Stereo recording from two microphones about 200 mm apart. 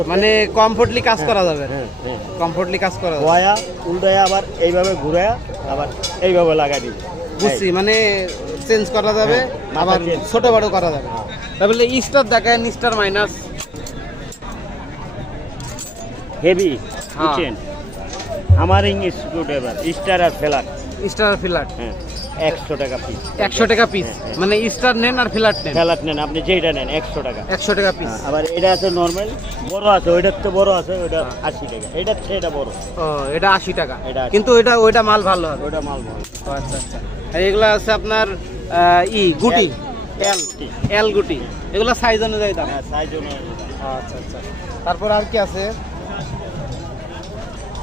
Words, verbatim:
মানে কমফোর্টলি কাজ করা যাবে। হ্যাঁ হ্যাঁ কমফোর্টলি কাজ করা যাবে। ওয়া উল্টায়া আবার এইভাবে ঘুরায়া আবার এইভাবে লাগাই দিই। বুঝছি, মানে চেঞ্জ করা যাবে, আবার ছোট বড় করা যাবে। তাহলে স্টার দেখেন, star minus heavy kitchen আমারিং screwdriver star আর ফ্ল্যাট। স্টার আর ফ্ল্যাট হ্যাঁ একশো টাকা পিস। একশো টাকা পিস, মানে স্টার নেন আর ফ্ল্যাট নেন। ফ্ল্যাট নেন আপনি যেটা নেন একশো টাকা। একশো টাকা পিস। আবার এটা আছে নরমাল বড় আছে, ওইটার তো বড় আছে, ওইটা আশি টাকা। এটার চেয়ে এটা বড়। ও এটা আশি টাকা, কিন্তু ওইটা ওইটা মাল ভালো হবে। ওইটা মাল ভালো। আচ্ছা আচ্ছা। আর এগুলো আছে আপনার ই গুটি এল এল গুটি, এগুলো সাইজ অনুযায়ী দাম। হ্যাঁ সাইজ অনুযায়ী। আচ্ছা আচ্ছা। তারপর আর কি আছে?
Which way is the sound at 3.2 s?
20° right (ahead or behind).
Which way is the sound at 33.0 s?
10° left (ahead or behind).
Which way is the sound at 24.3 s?
5° left (ahead or behind).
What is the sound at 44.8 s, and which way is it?
A man's voice, 15° left (ahead or behind).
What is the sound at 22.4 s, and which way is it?
Speech, 10° right (ahead or behind).